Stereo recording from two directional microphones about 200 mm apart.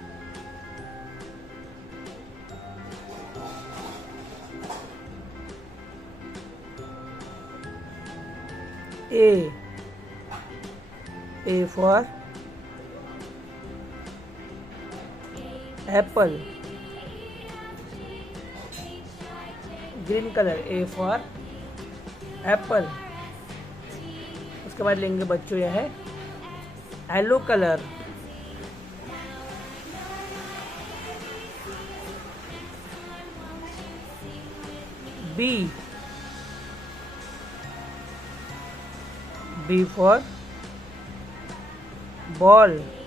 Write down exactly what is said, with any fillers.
A. A for apple. Green colour, A for apple. उसके बाद लेंगे बच्चों यह है yellow colour. B. B for ball.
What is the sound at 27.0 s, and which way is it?
Speech, 10° left (ahead or behind).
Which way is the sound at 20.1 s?
15° left (ahead or behind).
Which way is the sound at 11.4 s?
15° right (ahead or behind).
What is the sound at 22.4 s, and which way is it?
Speech, 5° left (ahead or behind).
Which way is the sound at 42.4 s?
10° right (ahead or behind).